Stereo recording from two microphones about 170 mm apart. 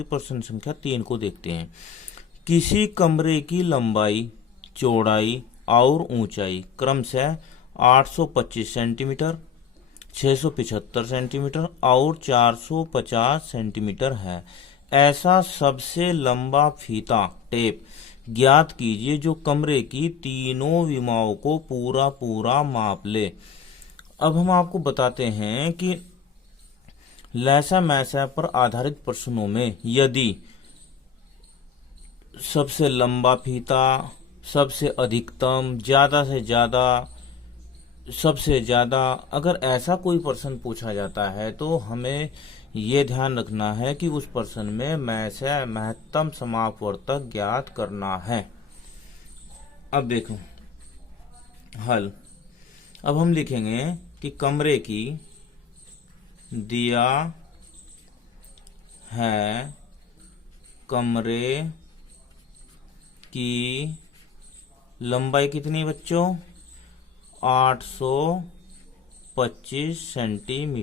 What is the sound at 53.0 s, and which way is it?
Speech, 45° left (ahead or behind).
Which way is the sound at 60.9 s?
45° left (ahead or behind).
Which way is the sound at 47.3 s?
20° left (ahead or behind).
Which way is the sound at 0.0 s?
40° left (ahead or behind).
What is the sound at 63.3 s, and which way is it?
Speech, 40° left (ahead or behind).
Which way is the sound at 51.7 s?
55° left (ahead or behind).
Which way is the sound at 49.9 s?
50° left (ahead or behind).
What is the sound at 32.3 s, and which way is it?
Speech, 40° left (ahead or behind).